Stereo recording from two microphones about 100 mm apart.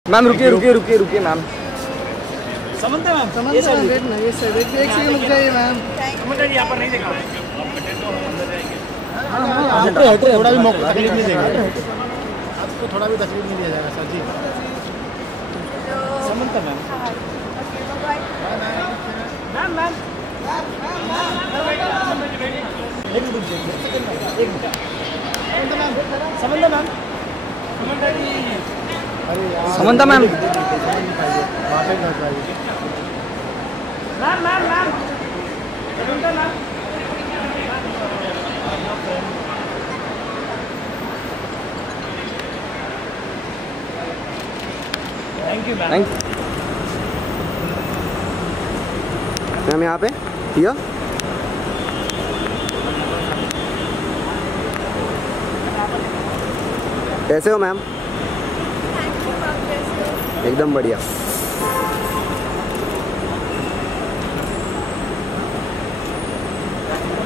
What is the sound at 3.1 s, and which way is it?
Speech, 60° right (ahead or behind).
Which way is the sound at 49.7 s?
Centre (ahead or behind).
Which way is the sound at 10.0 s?
55° right (ahead or behind).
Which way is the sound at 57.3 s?
5° right (ahead or behind).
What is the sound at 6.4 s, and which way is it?
Speech, 25° right (ahead or behind).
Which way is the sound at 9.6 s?
40° right (ahead or behind).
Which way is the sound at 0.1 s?
5° left (ahead or behind).